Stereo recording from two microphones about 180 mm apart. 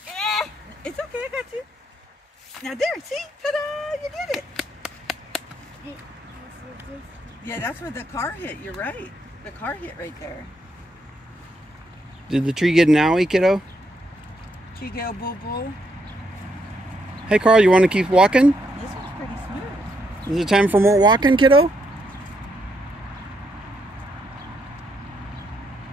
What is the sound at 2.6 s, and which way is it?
Speech, centre (ahead or behind).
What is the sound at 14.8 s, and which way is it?
Speech, 55° left (ahead or behind).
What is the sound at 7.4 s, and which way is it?
Speech, 15° left (ahead or behind).